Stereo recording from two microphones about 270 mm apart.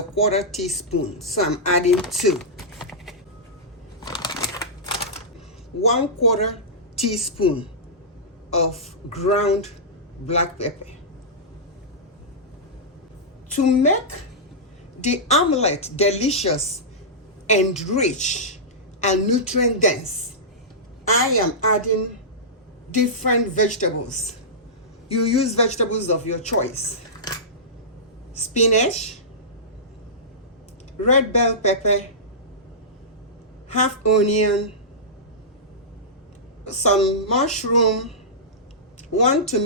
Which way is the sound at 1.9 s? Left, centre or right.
Centre.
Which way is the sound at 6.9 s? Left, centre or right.
Left.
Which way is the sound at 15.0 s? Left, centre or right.
Left.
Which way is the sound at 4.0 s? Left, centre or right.
Centre.